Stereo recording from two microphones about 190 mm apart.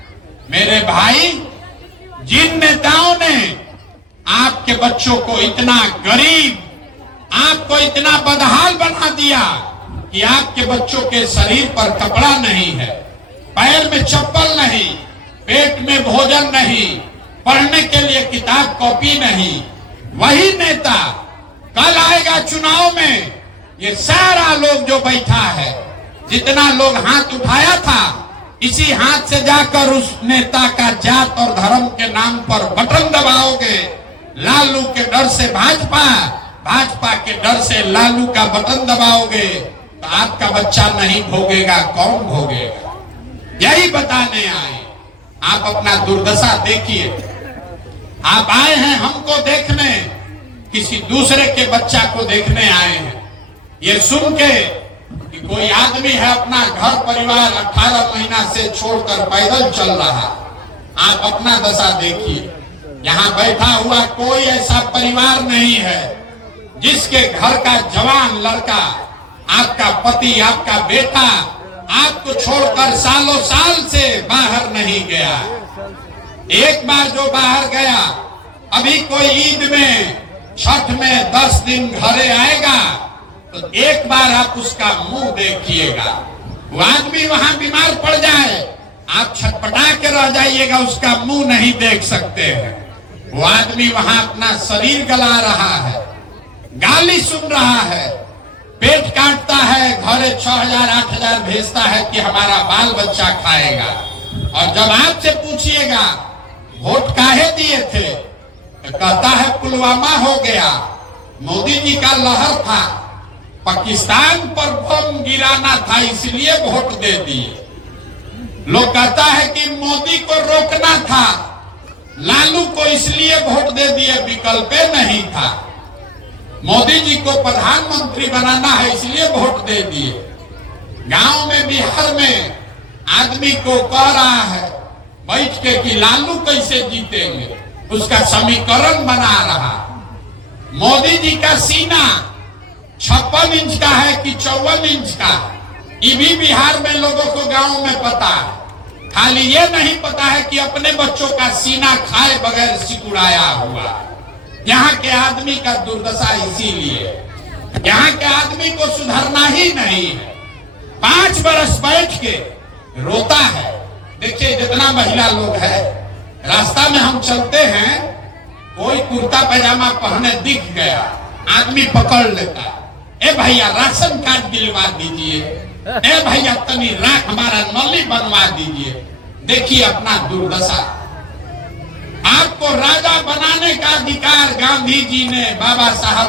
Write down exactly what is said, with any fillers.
मेरे भाई, जिन नेताओं ने आपके बच्चों को इतना गरीब, आपको इतना बदहाल बना दिया कि आपके बच्चों के शरीर पर कपड़ा नहीं है, पैर में चप्पल नहीं, पेट में भोजन नहीं, पढ़ने के लिए किताब कॉपी नहीं, वही नेता कल आएगा चुनाव में। ये सारा लोग जो बैठा है, जितना लोग हाथ उठाया था, इसी हाथ से जाकर उस नेता का जात और धर्म के नाम पर बटन दबाओगे। लालू के डर से भाजपा, भाजपा के डर से लालू का बटन दबाओगे तो आपका बच्चा नहीं भोगेगा, कौन भोगेगा? यही बताने आए। आप अपना दुर्दशा देखिए। आप आए हैं हमको देखने, किसी दूसरे के बच्चा को देखने आए हैं। ये सुन के कि कोई आदमी है अपना घर परिवार अठारह महीना से छोड़कर पैदल चल रहा, आप अपना दशा देखिए। यहाँ बैठा हुआ कोई ऐसा परिवार नहीं है जिसके घर का जवान लड़का, आपका पति, आपका बेटा आपको छोड़कर सालों साल से बाहर नहीं गया। एक बार जो बाहर गया, अभी कोई ईद में, छठ में दस दिन घरे आएगा तो एक बार आप उसका मुंह देखिएगा। वो आदमी वहां बीमार पड़ जाए, आप छटपटा के रह जाइएगा, उसका मुंह नहीं देख सकते हैं। वो आदमी वहां अपना शरीर गला रहा है, गाली सुन रहा है, पेट काटता है, घरे छह हजार आठ हजार भेजता है कि हमारा बाल बच्चा खाएगा। और जब आपसे पूछिएगा वोट काहे दिए थे, तो कहता है पुलवामा हो गया, मोदी जी का लहर था, पाकिस्तान पर बम गिराना था इसलिए वोट दे दिए। लोग कहता है कि मोदी को रोकना था, लालू को इसलिए वोट दे दिए, विकल्प नहीं था। मोदी जी को प्रधानमंत्री बनाना है इसलिए वोट दे दिए। गांव में, बिहार में आदमी को कह रहा है बैठ के कि लालू कैसे जीतेंगे, उसका समीकरण बना रहा। मोदी जी का सीना छप्पन इंच का है कि चौवन इंच का, ये भी बिहार में लोगों को गांव में पता है। खाली ये नहीं पता है कि अपने बच्चों का सीना खाए बगैर सिकुड़ाया हुआ। यहाँ के आदमी का दुर्दशा इसीलिए, यहाँ के आदमी को सुधरना ही नहीं है। पांच बरस बैठ के रोता है। देखिए जितना महिला लोग है, रास्ता में हम चलते हैं, कोई कुर्ता पैजामा पहने दिख गया, आदमी पकड़ लेता है, ए भैया राशन कार्ड दिलवा दीजिए, ए भैया तनी राख हमारा नली बनवा दीजिए। देखिए अपना दुर्दशा। आपको राजा बनाने का अधिकार गांधी जी ने, बाबा साहब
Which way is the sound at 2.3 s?
Centre (ahead or behind).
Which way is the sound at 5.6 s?
5° right (ahead or behind).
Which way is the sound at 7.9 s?
5° right (ahead or behind).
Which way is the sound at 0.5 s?
5° right (ahead or behind).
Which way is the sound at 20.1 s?
5° right (ahead or behind).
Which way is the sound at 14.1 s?
5° right (ahead or behind).